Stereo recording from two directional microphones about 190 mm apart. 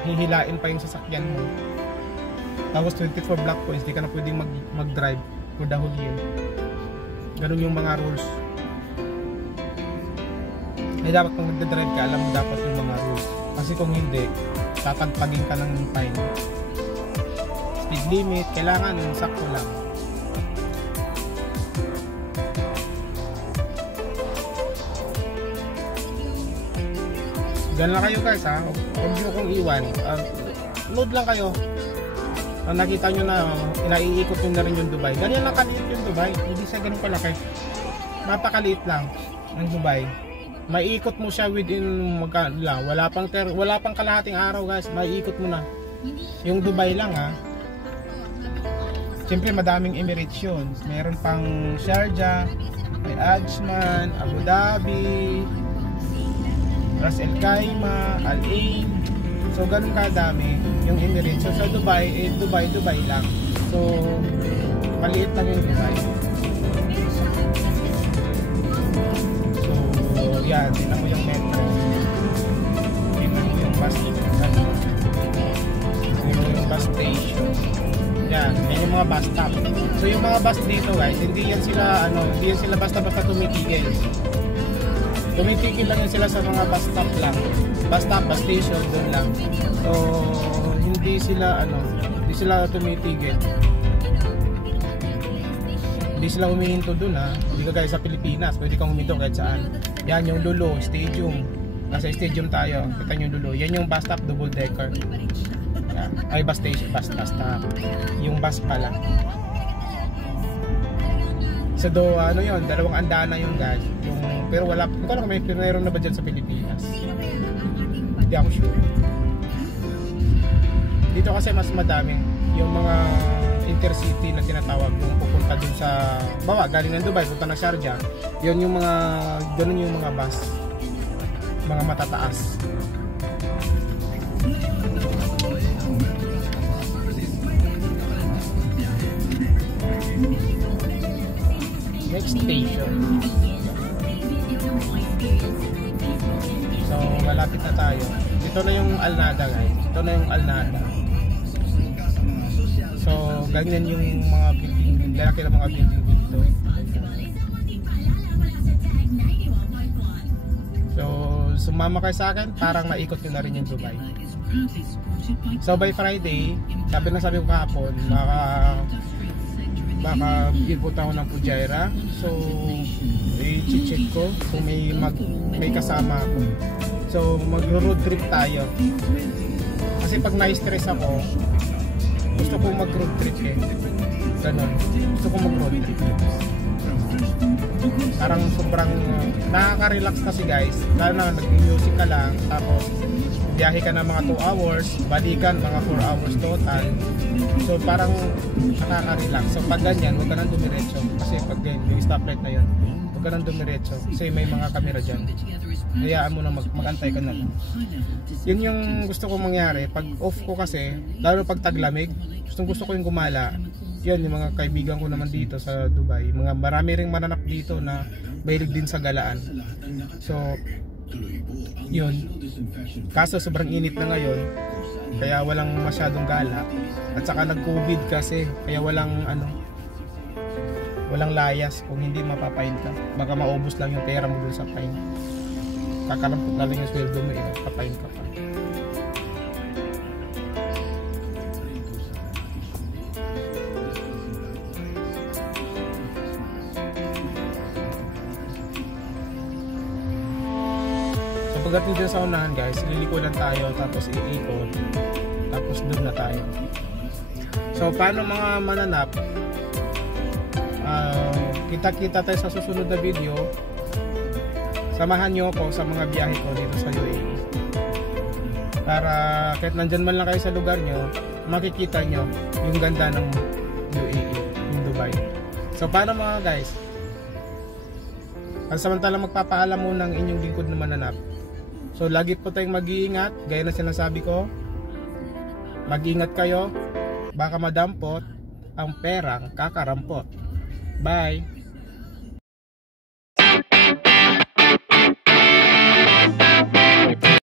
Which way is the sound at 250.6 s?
Centre (ahead or behind).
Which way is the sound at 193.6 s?
25° right (ahead or behind).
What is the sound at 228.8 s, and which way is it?
Speech, 25° right (ahead or behind).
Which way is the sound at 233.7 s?
20° right (ahead or behind).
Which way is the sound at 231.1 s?
25° right (ahead or behind).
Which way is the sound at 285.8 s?
25° right (ahead or behind).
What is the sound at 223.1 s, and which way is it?
Speech, 25° right (ahead or behind).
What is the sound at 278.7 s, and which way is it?
Speech, 25° right (ahead or behind).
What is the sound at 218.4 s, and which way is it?
Speech, 25° right (ahead or behind).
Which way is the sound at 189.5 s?
25° right (ahead or behind).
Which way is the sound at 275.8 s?
20° right (ahead or behind).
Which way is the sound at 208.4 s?
25° right (ahead or behind).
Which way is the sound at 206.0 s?
25° right (ahead or behind).